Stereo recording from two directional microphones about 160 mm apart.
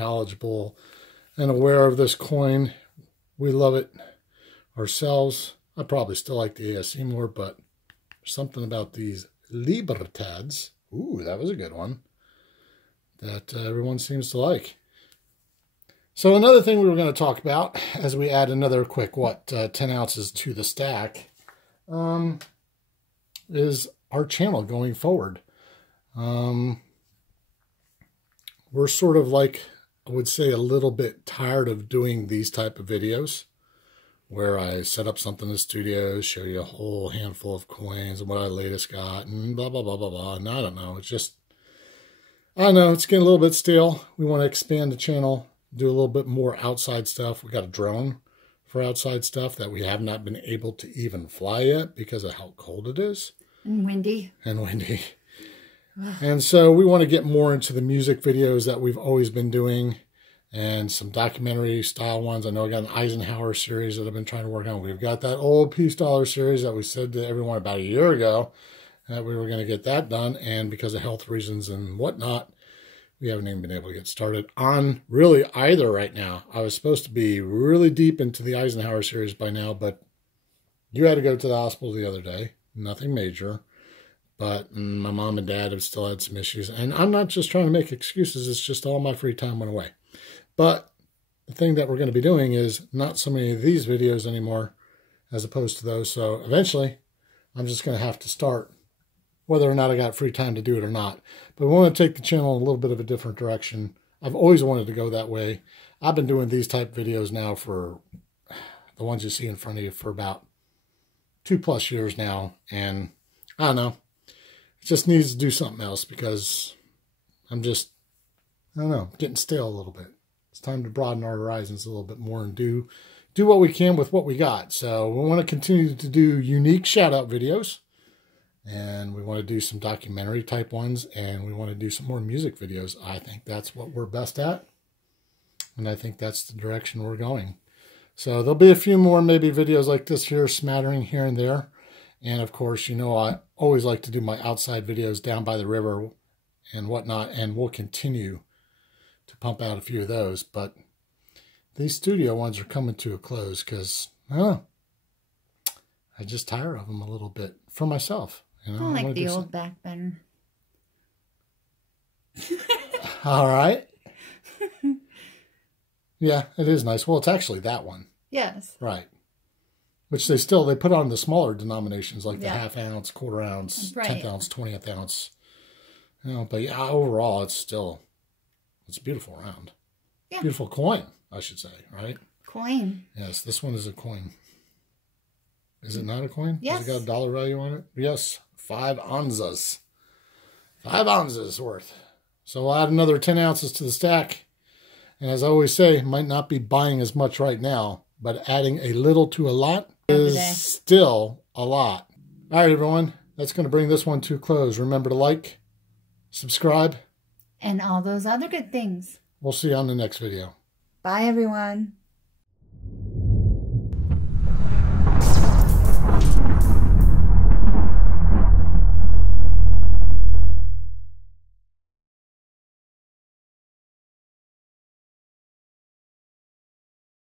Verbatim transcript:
knowledgeable and aware of this coin. We love it ourselves. I probably still like the A S C more, but something about these Libertads, ooh, that was a good one, that uh, everyone seems to like. So another thing we were going to talk about as we add another quick, what, uh, ten ounces to the stack, um, is our channel going forward. Um, we're sort of like, I would say, a little bit tired of doing these type of videos where I set up something in the studio, show you a whole handful of coins and what I latest got and blah, blah, blah, blah, blah. And I don't know. It's just, I don't know. It's getting a little bit stale. We want to expand the channel, do a little bit more outside stuff. We got a drone for outside stuff that we have not been able to even fly yet because of how cold it is. And windy. And windy. And so we want to get more into the music videos that we've always been doing and some documentary style ones. I know I got an Eisenhower series that I've been trying to work on. We've got that old Peace Dollar series that we said to everyone about a year ago that we were going to get that done. And because of health reasons and whatnot, we haven't even been able to get started on really either right now. I was supposed to be really deep into the Eisenhower series by now, but you had to go to the hospital the other day. Nothing major. But my mom and dad have still had some issues. And I'm not just trying to make excuses. It's just all my free time went away. But the thing that we're going to be doing is not so many of these videos anymore as opposed to those. So eventually, I'm just going to have to start whether or not I got free time to do it or not. But we want to take the channel in a little bit of a different direction. I've always wanted to go that way. I've been doing these type videos now for the ones you see in front of you for about two plus years now. And I don't know. It just needs to do something else because I'm just, I don't know, getting stale a little bit. It's time to broaden our horizons a little bit more and do do what we can with what we got. So we want to continue to do unique shout-out videos. And we want to do some documentary type ones. And we want to do some more music videos. I think that's what we're best at. And I think that's the direction we're going. So there'll be a few more maybe videos like this here, smattering here and there. And, of course, you know, I always like to do my outside videos down by the river and whatnot, and we'll continue to pump out a few of those. But these studio ones are coming to a close because, I don't know, I just tire of them a little bit for myself. You know, I like the old back better. All right. Yeah, it is nice. Well, it's actually that one. Yes. Right. Which they still, they put on the smaller denominations, like yeah. the half ounce, quarter ounce, right. tenth ounce, twentieth ounce. You know, but yeah, overall, it's still, it's a beautiful round. Yeah. Beautiful coin, I should say, right? Coin. Yes, this one is a coin. Is it not a coin? Yes. Has it got a dollar value on it? Yes, five onzas. Five onzas worth. So we'll add another ten ounces to the stack. And as I always say, might not be buying as much right now, but adding a little to a lot is still a lot. All right, everyone. That's going to bring this one to a close. Remember to like, subscribe. And all those other good things. We'll see you on the next video. Bye, everyone.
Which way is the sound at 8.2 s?
30° left (ahead or behind).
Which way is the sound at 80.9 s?
35° left (ahead or behind).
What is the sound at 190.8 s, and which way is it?
Speech, 35° left (ahead or behind).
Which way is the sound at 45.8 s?
35° left (ahead or behind).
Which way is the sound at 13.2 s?
35° left (ahead or behind).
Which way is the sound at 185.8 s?
40° left (ahead or behind).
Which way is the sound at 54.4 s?
35° left (ahead or behind).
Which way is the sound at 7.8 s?
20° left (ahead or behind).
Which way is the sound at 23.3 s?
30° left (ahead or behind).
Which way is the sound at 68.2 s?
35° left (ahead or behind).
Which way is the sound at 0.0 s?
30° left (ahead or behind).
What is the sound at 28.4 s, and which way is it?
Speech, 30° left (ahead or behind).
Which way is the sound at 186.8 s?
45° left (ahead or behind).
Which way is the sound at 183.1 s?
40° left (ahead or behind).